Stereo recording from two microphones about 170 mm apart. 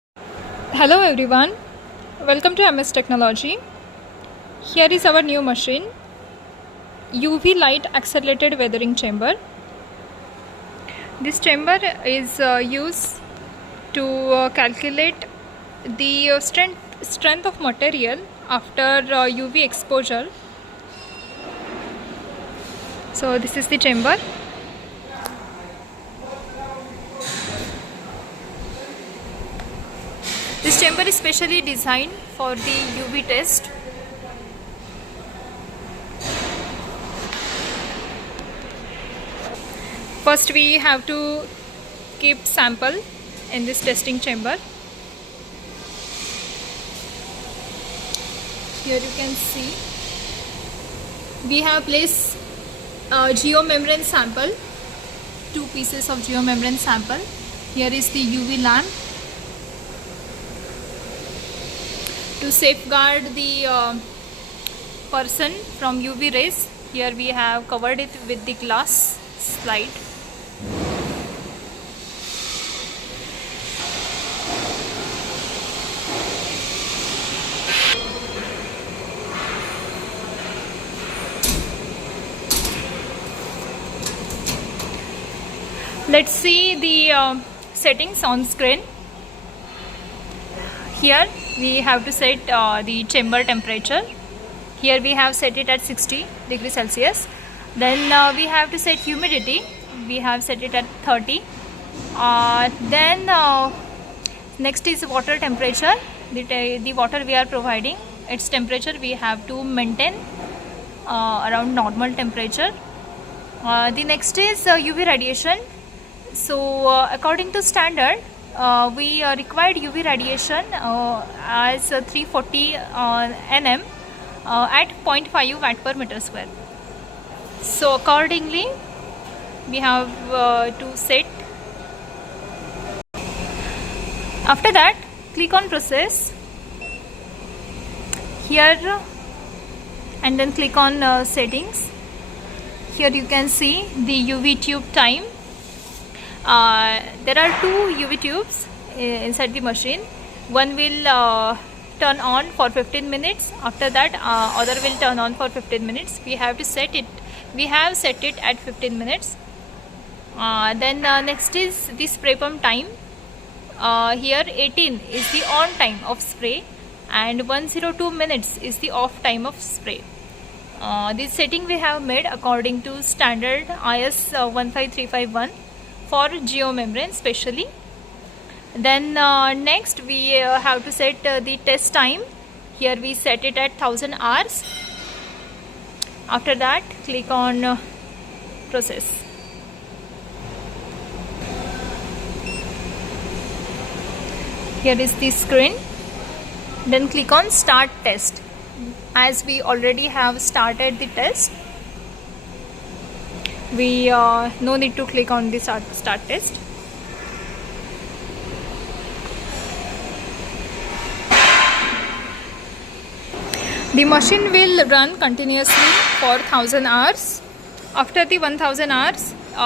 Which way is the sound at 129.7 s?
5° left (ahead or behind).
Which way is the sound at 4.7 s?
40° left (ahead or behind).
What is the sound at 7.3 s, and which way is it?
A woman's voice, 35° left (ahead or behind).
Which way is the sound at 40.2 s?
10° left (ahead or behind).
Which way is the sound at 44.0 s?
5° left (ahead or behind).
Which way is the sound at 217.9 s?
5° left (ahead or behind).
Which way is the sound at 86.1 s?
5° left (ahead or behind).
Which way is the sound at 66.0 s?
10° right (ahead or behind).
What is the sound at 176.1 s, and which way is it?
A woman's voice, 5° left (ahead or behind).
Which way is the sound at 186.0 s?
5° left (ahead or behind).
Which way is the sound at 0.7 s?
40° left (ahead or behind).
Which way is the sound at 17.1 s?
35° left (ahead or behind).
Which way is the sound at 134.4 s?
10° left (ahead or behind).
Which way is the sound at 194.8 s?
10° left (ahead or behind).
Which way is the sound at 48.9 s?
30° right (ahead or behind).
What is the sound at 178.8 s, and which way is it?
A woman's voice, 10° left (ahead or behind).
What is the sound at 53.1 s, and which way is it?
A woman's voice, 25° right (ahead or behind).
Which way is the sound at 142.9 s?
15° left (ahead or behind).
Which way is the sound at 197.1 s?
15° left (ahead or behind).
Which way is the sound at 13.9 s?
15° left (ahead or behind).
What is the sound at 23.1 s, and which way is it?
Speech, 15° left (ahead or behind).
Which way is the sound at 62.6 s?
30° right (ahead or behind).